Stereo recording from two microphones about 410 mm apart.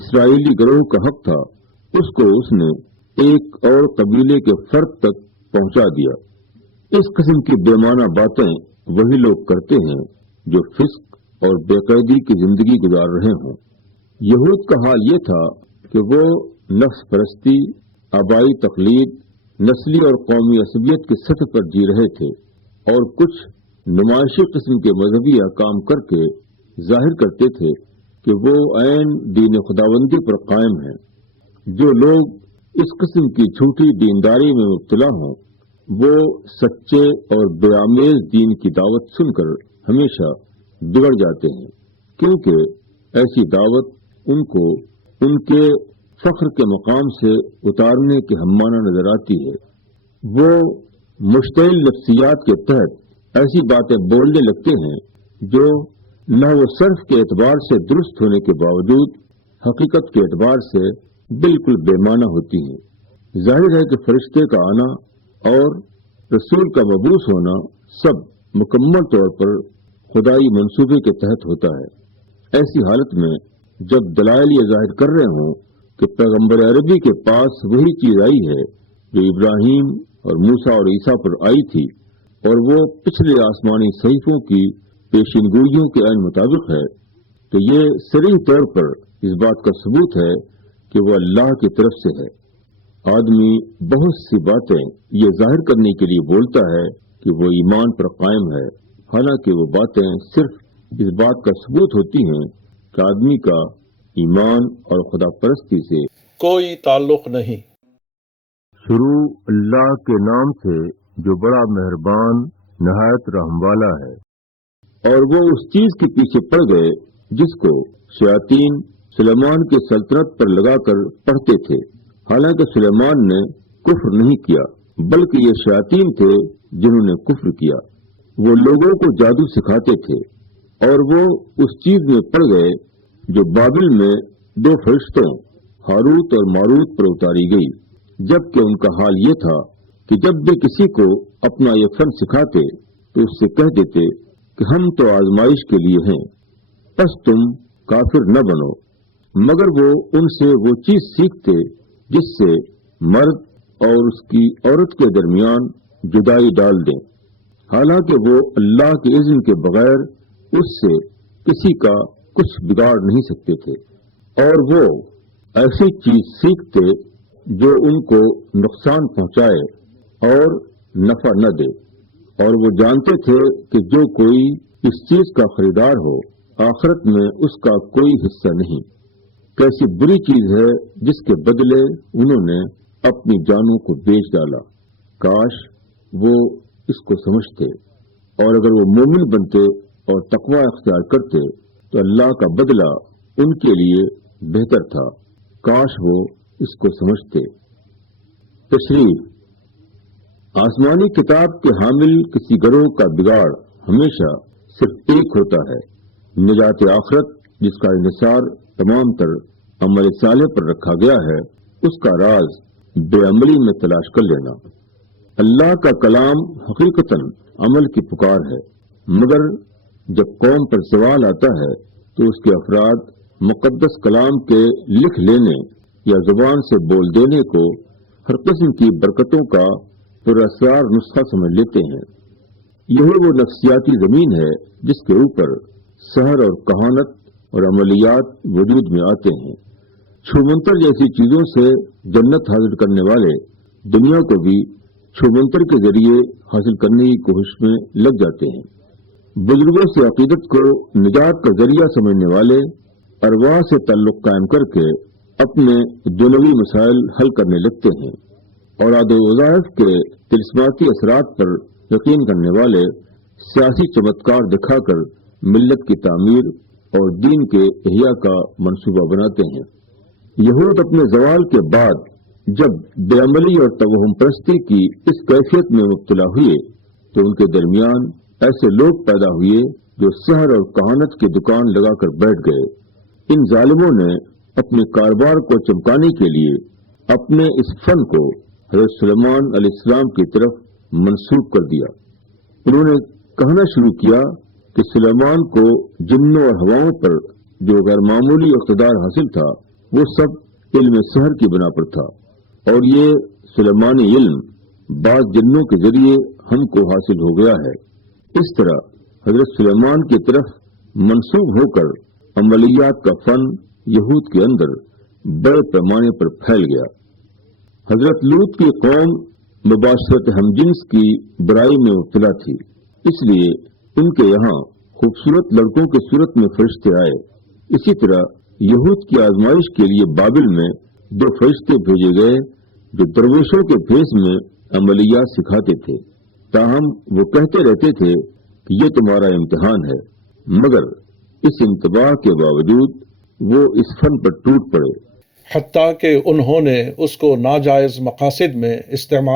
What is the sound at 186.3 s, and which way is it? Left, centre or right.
A man's voice, left.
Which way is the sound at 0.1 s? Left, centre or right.
Left.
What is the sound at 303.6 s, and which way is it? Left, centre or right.
A man's voice, left.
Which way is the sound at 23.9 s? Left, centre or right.
Left.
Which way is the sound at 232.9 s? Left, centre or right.
Left.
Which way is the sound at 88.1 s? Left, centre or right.
Left.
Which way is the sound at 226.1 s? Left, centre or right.
Left.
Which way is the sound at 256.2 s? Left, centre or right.
Left.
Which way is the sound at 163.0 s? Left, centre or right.
Left.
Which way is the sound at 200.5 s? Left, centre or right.
Left.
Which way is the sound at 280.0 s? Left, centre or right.
Left.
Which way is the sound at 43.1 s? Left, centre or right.
Left.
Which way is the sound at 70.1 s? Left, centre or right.
Left.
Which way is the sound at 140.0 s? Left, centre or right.
Left.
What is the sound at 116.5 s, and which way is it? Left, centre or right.
Speech, left.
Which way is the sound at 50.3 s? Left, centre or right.
Left.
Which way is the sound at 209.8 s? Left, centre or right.
Left.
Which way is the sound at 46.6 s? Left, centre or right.
Left.